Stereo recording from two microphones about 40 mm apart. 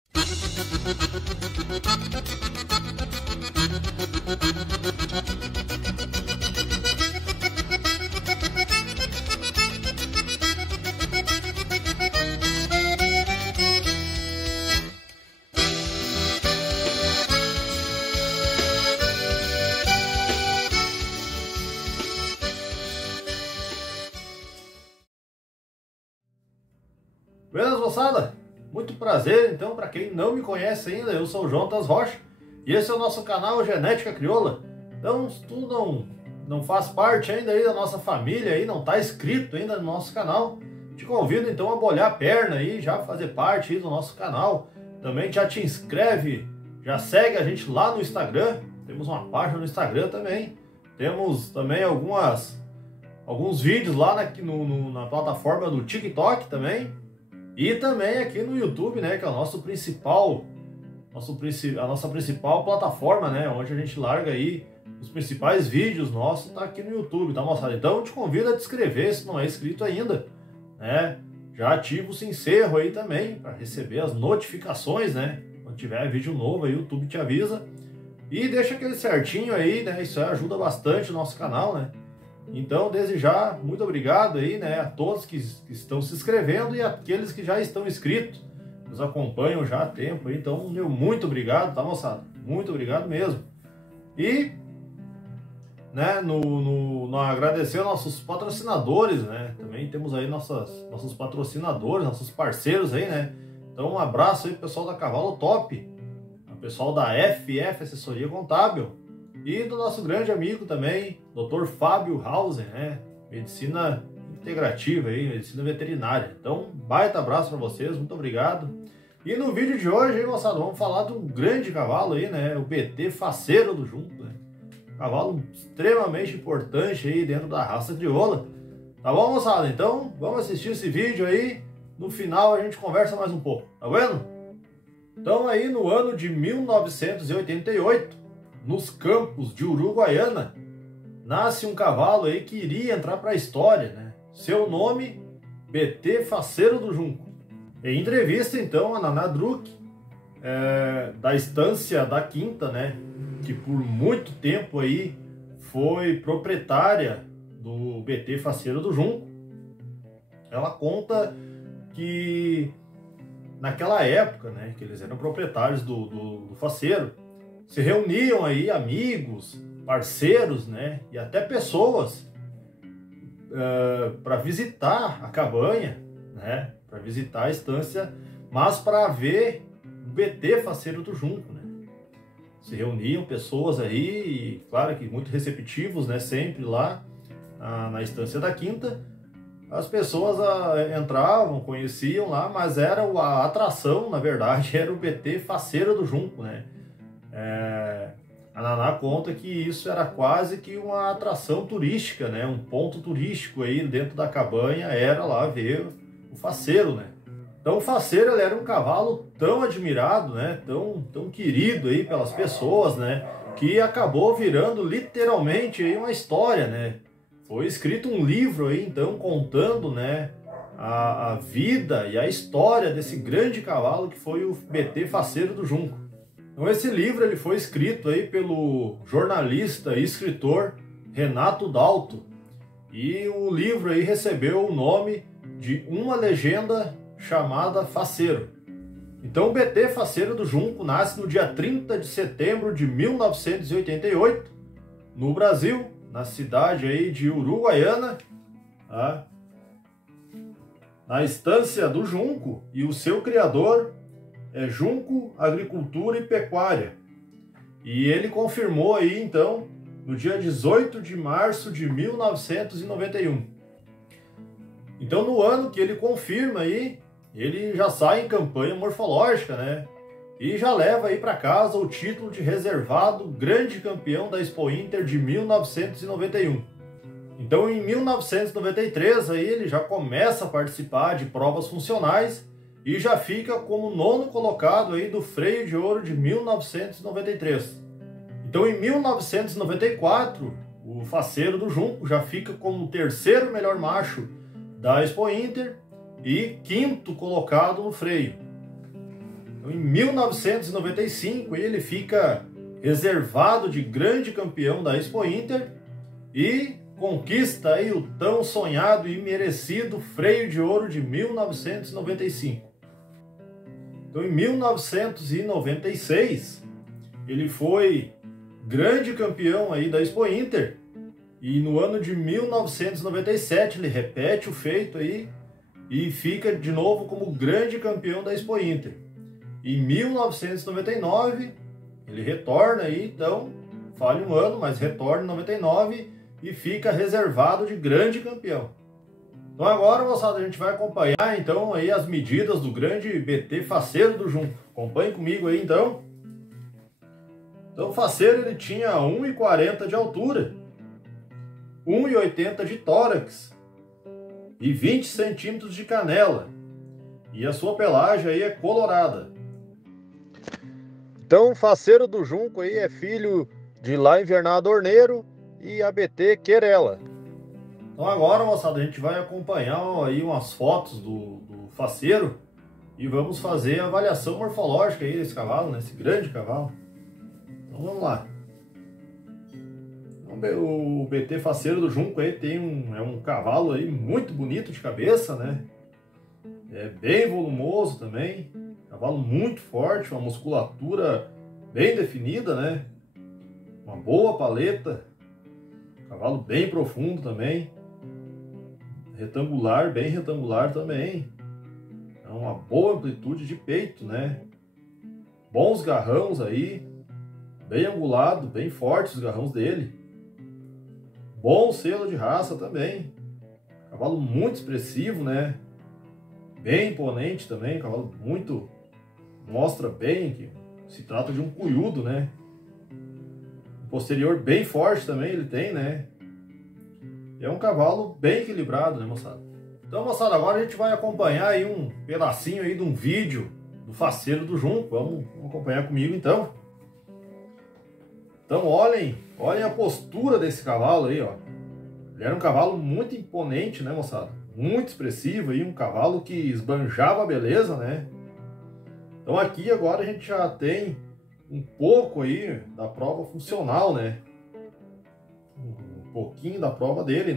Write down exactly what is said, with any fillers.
Beleza, moçada? Muito prazer, então, para quem não me conhece ainda, eu sou o Jonatas Rocha e esse é o nosso canal Genética Crioula. Então, se tu não, não faz parte ainda aí da nossa família, aí, não está inscrito ainda no nosso canal, te convido então a bolhar a perna aí, já fazer parte aí do nosso canal. Também já te inscreve, já segue a gente lá no Instagram, temos uma página no Instagram também, temos também algumas, alguns vídeos lá na, no, no, na plataforma do TikTok também. E também aqui no YouTube, né, que é o nosso principal, nosso, a nossa principal plataforma, né, onde a gente larga aí os principais vídeos nossos, tá aqui no YouTube, tá, moçada? Então eu te convido a te inscrever se não é inscrito ainda, né? Já ativa o sininho aí também, para receber as notificações, né? Quando tiver vídeo novo aí o YouTube te avisa. E deixa aquele certinho aí, né, isso ajuda bastante o nosso canal, né? Então, desde já, muito obrigado aí, né, a todos que, que estão se inscrevendo e aqueles que já estão inscritos, nos acompanham já há tempo aí. Então, meu muito obrigado, tá, moçada? Muito obrigado mesmo. E, né, no, no, no agradecer aos nossos patrocinadores, né, também temos aí nossas, nossos patrocinadores, nossos parceiros aí, né. Então, um abraço aí pro pessoal da Cavalo Top, o pessoal da F F Assessoria Contábil, e do nosso grande amigo também, doutor Fábio Hausen, né? Medicina integrativa aí, medicina veterinária. Então, baita abraço para vocês, muito obrigado. E no vídeo de hoje, aí, moçada, vamos falar de um grande cavalo aí, né? O B T Faceiro do Junco, né? Cavalo extremamente importante aí dentro da raça crioula. Tá bom, moçada? Então, vamos assistir esse vídeo aí. No final a gente conversa mais um pouco, tá vendo? Então, aí no ano de mil novecentos e oitenta e oito, nos campos de Uruguaiana, nasce um cavalo aí que iria entrar para a história, né? Seu nome, B T Faceiro do Junco. Em entrevista, então, a Naná Druck, é, da Estância da Quinta, né? Que por muito tempo aí foi proprietária do B T Faceiro do Junco. Ela conta que naquela época, né, que eles eram proprietários do, do, do Faceiro, se reuniam aí amigos, parceiros, né, e até pessoas uh, para visitar a cabanha, né, para visitar a estância, mas para ver o B T Faceiro do Junco, né. Se reuniam pessoas aí, e claro que muito receptivos, né, sempre lá na, na Estância da Quinta. As pessoas uh, entravam, conheciam lá, mas era a atração, na verdade, era o B T Faceiro do Junco, né. É, a Naná conta que isso era quase que uma atração turística, né? Um ponto turístico aí dentro da cabanha era lá ver o Faceiro, né? Então o Faceiro, ele era um cavalo tão admirado, né? Tão, tão querido aí pelas pessoas, né? Que acabou virando literalmente aí uma história, né? Foi escrito um livro aí então contando, né, a, a vida e a história desse grande cavalo que foi o B T Faceiro do Junco. Então esse livro ele foi escrito aí pelo jornalista e escritor Renato Dalto, e o livro aí recebeu o nome de Uma Legenda Chamada Faceiro. Então o B T Faceiro do Junco nasce no dia trinta de setembro de mil novecentos e oitenta e oito, no Brasil, na cidade aí de Uruguaiana, tá? Na estância do Junco, e o seu criador é Junco Agricultura e Pecuária. E ele confirmou aí, então, no dia dezoito de março de mil novecentos e noventa e um. Então, no ano que ele confirma aí, ele já sai em campanha morfológica, né? E já leva aí para casa o título de reservado grande campeão da Expo Inter de mil novecentos e noventa e um. Então, em mil novecentos e noventa e três, aí, ele já começa a participar de provas funcionais e já fica como nono colocado aí do Freio de Ouro de mil novecentos e noventa e três. Então, em mil novecentos e noventa e quatro, o Faceiro do Junco já fica como o terceiro melhor macho da Expo Inter e quinto colocado no freio. Então, em mil novecentos e noventa e cinco, ele fica reservado de grande campeão da Expo Inter e conquista aí o tão sonhado e merecido Freio de Ouro de mil novecentos e noventa e cinco. Então, em mil novecentos e noventa e seis, ele foi grande campeão aí da Expo Inter, e no ano de mil novecentos e noventa e sete ele repete o feito aí e fica de novo como grande campeão da Expo Inter. Em mil novecentos e noventa e nove ele retorna aí, então falha um ano, mas retorna em noventa e nove e fica reservado de grande campeão. Então agora, moçada, a gente vai acompanhar então aí as medidas do grande B T Faceiro do Junco. Acompanhe comigo aí então. Então o Faceiro ele tinha um metro e quarenta de altura, um metro e oitenta de tórax e vinte centímetros de canela. E a sua pelagem aí é colorada. Então o Faceiro do Junco aí é filho de Lá Invernado Orneiro e A B T Querela. Então agora, moçada, a gente vai acompanhar aí umas fotos do, do Faceiro e vamos fazer a avaliação morfológica aí desse cavalo, né? Esse grande cavalo. Então vamos lá. O B T Faceiro do Junco aí tem um, é um cavalo aí muito bonito de cabeça, né? É bem volumoso também, cavalo muito forte, uma musculatura bem definida, né? Uma boa paleta, cavalo bem profundo também, retangular, bem retangular também, é uma boa amplitude de peito, né? Bons garrãos aí, bem angulado, bem fortes os garrãos dele. Bom selo de raça também. Cavalo muito expressivo, né? Bem imponente também. Cavalo muito... Mostra bem que se trata de um cunhudo, né? O posterior bem forte também ele tem, né? É um cavalo bem equilibrado, né, moçada? Então, moçada, agora a gente vai acompanhar aí um pedacinho aí de um vídeo do Faceiro do Junco. Vamos, vamos acompanhar comigo, então. Então, olhem, olhem a postura desse cavalo aí, ó. Ele era um cavalo muito imponente, né, moçada? Muito expressivo aí, um cavalo que esbanjava a beleza, né? Então aqui agora a gente já tem um pouco aí da prova funcional, né? Um pouquinho da prova dele,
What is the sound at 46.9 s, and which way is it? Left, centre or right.
Speech, centre.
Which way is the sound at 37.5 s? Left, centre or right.
Centre.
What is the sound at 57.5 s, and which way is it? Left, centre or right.
Speech, centre.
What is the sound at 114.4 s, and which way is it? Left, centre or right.
Speech, centre.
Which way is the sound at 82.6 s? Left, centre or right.
Centre.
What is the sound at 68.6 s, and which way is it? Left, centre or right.
Speech, centre.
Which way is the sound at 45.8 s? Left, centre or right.
Centre.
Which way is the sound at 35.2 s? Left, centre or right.
Left.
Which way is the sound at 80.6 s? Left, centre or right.
Centre.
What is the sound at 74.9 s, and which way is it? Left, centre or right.
Speech, centre.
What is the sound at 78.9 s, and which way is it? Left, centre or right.
Speech, centre.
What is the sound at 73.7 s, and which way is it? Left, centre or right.
Speech, centre.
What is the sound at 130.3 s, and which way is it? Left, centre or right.
Speech, centre.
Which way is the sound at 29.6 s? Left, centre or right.
Centre.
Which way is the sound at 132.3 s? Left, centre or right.
Centre.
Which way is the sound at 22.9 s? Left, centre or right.
Centre.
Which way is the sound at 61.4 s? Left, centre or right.
Centre.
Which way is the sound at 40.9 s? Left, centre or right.
Centre.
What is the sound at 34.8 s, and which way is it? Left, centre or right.
Music, centre.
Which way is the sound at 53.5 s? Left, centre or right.
Centre.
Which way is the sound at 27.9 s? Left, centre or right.
Centre.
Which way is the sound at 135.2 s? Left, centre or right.
Left.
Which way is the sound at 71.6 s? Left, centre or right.
Centre.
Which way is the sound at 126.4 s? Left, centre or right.
Centre.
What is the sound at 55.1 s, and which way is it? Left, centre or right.
Speech, centre.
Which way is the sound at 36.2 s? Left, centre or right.
Centre.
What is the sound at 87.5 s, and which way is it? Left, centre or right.
Speech, centre.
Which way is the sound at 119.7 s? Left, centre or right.
Left.